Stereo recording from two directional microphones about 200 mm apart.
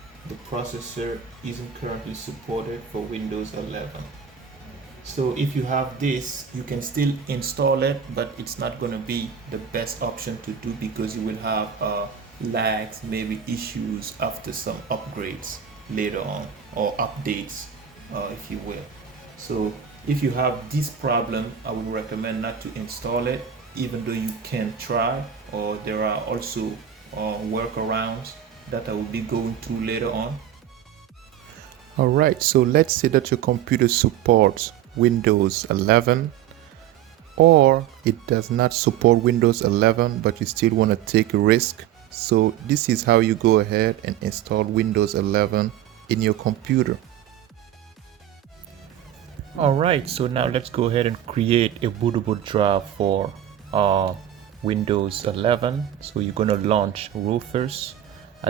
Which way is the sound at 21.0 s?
50° right (ahead or behind).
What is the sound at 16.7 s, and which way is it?
Speech, 45° right (ahead or behind).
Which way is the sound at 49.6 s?
30° right (ahead or behind).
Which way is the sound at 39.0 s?
55° right (ahead or behind).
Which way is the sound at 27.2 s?
50° right (ahead or behind).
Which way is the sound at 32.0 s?
50° right (ahead or behind).